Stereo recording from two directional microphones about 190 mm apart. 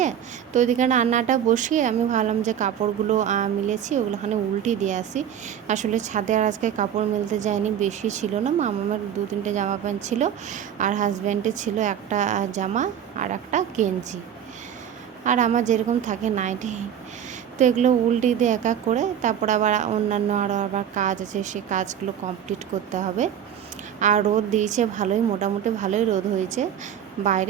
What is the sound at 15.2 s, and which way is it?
A woman's voice, 40° right (ahead or behind).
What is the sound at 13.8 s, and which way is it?
A woman's voice, 40° right (ahead or behind).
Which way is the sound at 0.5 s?
40° right (ahead or behind).